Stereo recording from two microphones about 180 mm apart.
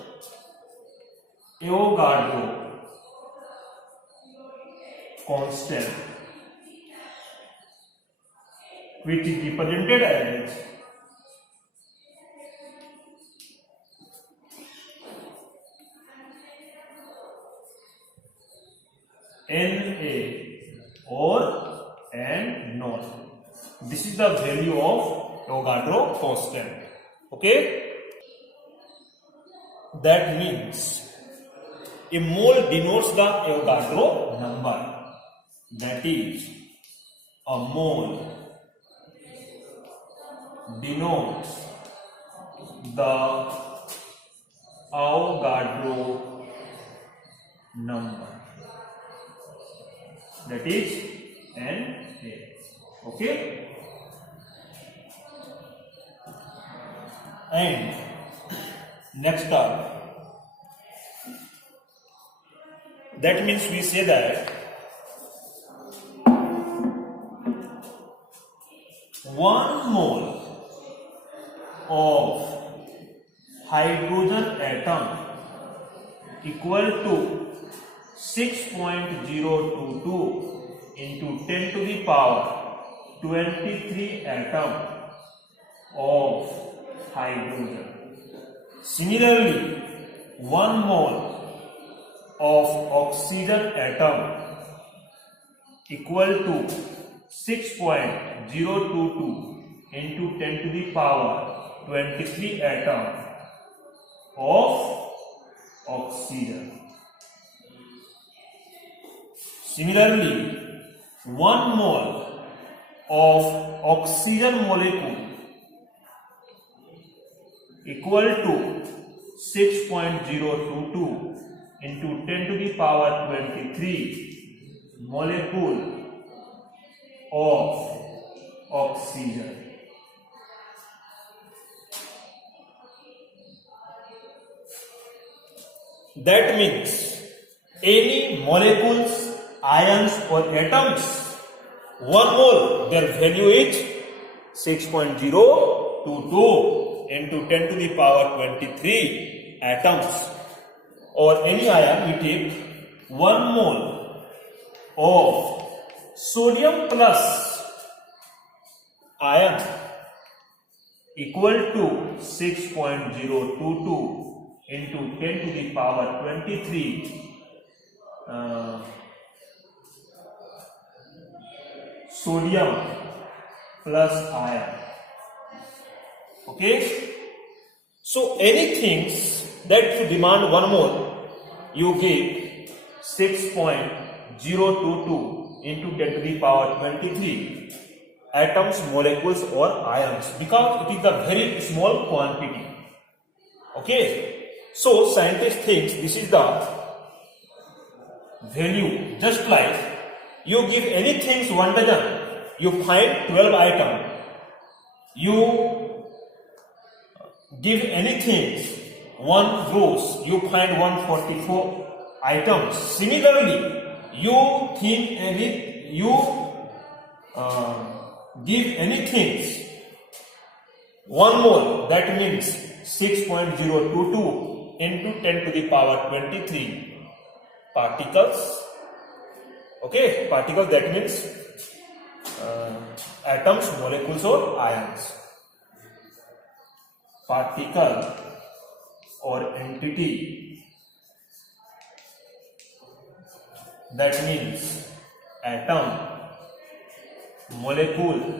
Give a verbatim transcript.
Avogadro constant which is represented as Na or and not. This is the value of Avogadro constant. Okay, that means a mole denotes the Avogadro number. That is, a mole denotes the Avogadro number. That is Na. Okay, and next term. That means we say that one mole of hydrogen atom equal to six point zero two two into ten to the power twenty-three atom of hydrogen. Similarly, one mole of oxygen atom equal to six point zero two two into ten to the power twenty-three atom of oxygen. Similarly, one mole of oxygen molecule equal to six point zero two two into ten to the power twenty-three molecule of oxygen. That means any molecules, ions or atoms, one mole, their value is six point zero two two into ten to the power twenty-three atoms. Or any ion, we take one mole of sodium plus ion equal to six point zero two two into ten to the power twenty-three uh, sodium plus ion. Okay, so anything that you demand one mole, you give six point zero two two into ten to the power twenty-three atoms, molecules or ions, because it is a very small quantity. Okay, so scientists think this is the value. Just like you give anything one dozen, you find twelve items. You give anything one rows, you find one hundred forty-four items. Similarly, you think any you uh, give anything one mole, that means six point zero two two into ten to the power twenty-three particles. Okay, particles, that means uh, atoms, molecules or ions. Particle or entity, that means atom, molecule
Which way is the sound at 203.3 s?
30° left (ahead or behind).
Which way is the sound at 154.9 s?
25° left (ahead or behind).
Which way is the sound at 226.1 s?
35° left (ahead or behind).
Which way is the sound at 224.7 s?
35° left (ahead or behind).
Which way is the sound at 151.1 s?
30° left (ahead or behind).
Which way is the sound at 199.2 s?
30° left (ahead or behind).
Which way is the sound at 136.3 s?
35° left (ahead or behind).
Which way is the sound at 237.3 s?
25° left (ahead or behind).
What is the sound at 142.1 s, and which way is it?
A man's voice, 35° left (ahead or behind).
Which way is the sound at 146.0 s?
30° left (ahead or behind).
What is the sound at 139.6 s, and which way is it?
A man's voice, 20° left (ahead or behind).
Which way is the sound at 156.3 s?
20° left (ahead or behind).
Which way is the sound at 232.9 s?
30° left (ahead or behind).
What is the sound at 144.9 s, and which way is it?
A man's voice, 20° left (ahead or behind).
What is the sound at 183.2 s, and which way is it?
A man's voice, 15° left (ahead or behind).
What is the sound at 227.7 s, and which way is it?
A man's voice, 40° left (ahead or behind).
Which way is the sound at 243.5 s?
25° left (ahead or behind).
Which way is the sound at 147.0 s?
40° left (ahead or behind).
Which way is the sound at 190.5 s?
30° left (ahead or behind).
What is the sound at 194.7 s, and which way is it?
A man's voice, 30° left (ahead or behind).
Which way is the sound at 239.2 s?
15° left (ahead or behind).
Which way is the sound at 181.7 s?
30° left (ahead or behind).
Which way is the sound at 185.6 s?
10° left (ahead or behind).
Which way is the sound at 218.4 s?
25° left (ahead or behind).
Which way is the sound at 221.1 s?
25° left (ahead or behind).